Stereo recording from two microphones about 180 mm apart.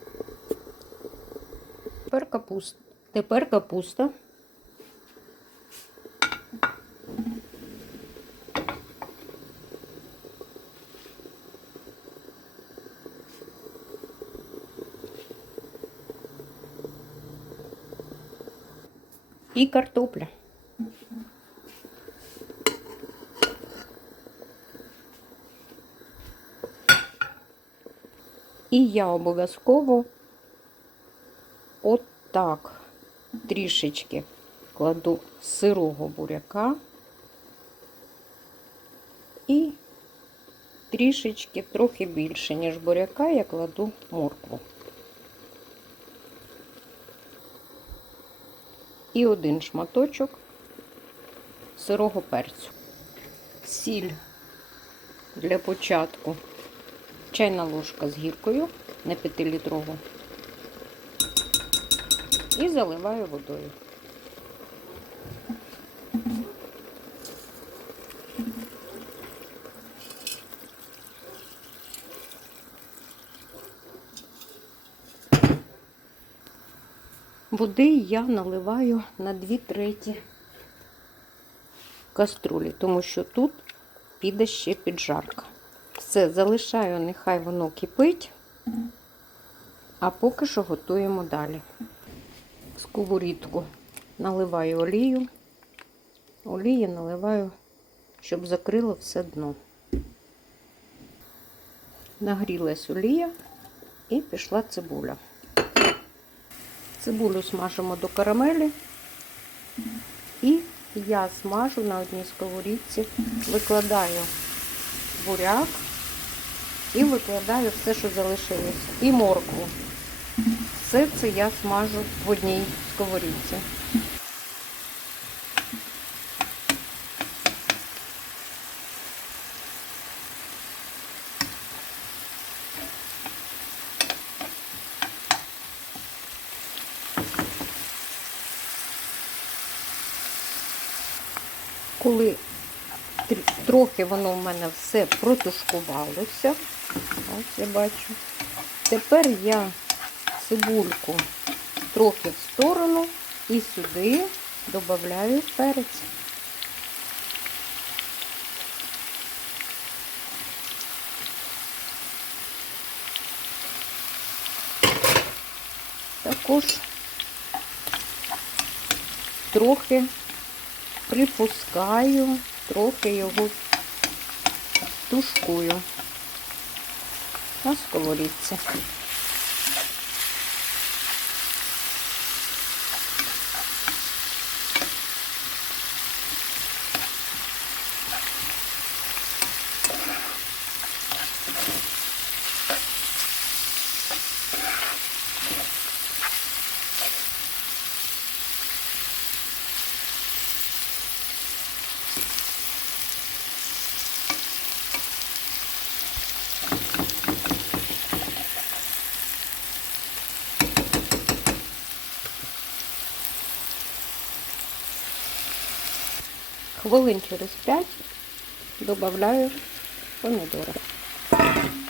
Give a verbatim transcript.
Тепер капуста. Тепер капуста. І картопля. І я обов'язково отак трішечки кладу сирого буряка і трішечки, трохи більше, ніж буряка, я кладу моркву. І один шматочок сирого перцю. Сіль для початку. Чайна ложка з гіркою на п'ятилітрову. І заливаю водою. Води я наливаю на дві треті каструлі, тому що тут піде ще піджарка. Все, залишаю, нехай воно кипить, а поки що готуємо далі. В сковорідку наливаю олію, олії наливаю, щоб закрило все дно. Нагрілась олія і пішла цибуля. Цибулю смажимо до карамелі і я смажу на одній сковорідці, викладаю буряк і викладаю все, що залишилося, і моркву. Все це я смажу в одній сковорідці. Коли трохи воно в мене все протушкувалося, ось я бачу, тепер я цибульку трохи в сторону і сюди додаю перець. Також трохи припускаю, трохи його тушкую на сковорідці. Хвилин через п'ять додаю помідори.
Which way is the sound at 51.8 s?
Centre (ahead or behind).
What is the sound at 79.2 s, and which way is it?
Speech, 20° left (ahead or behind).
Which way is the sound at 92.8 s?
5° right (ahead or behind).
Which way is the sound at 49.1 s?
Centre (ahead or behind).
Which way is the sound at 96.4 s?
Centre (ahead or behind).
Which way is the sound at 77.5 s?
5° right (ahead or behind).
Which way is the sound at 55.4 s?
10° right (ahead or behind).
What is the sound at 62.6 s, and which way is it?
Speech, 5° right (ahead or behind).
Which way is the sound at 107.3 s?
5° right (ahead or behind).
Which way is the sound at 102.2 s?
Centre (ahead or behind).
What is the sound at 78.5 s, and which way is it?
Speech, 25° right (ahead or behind).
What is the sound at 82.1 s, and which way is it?
Speech, centre (ahead or behind).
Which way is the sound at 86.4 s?
Centre (ahead or behind).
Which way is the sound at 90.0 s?
10° left (ahead or behind).